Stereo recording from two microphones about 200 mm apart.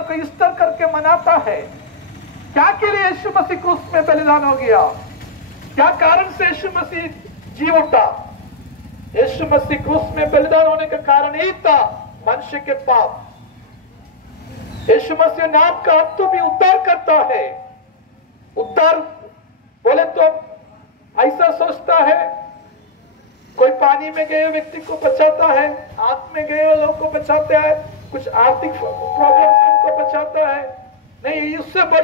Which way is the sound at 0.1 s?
50° left (ahead or behind).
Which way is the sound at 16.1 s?
40° left (ahead or behind).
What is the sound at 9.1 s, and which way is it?
A man's voice, 40° left (ahead or behind).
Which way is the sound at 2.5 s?
45° left (ahead or behind).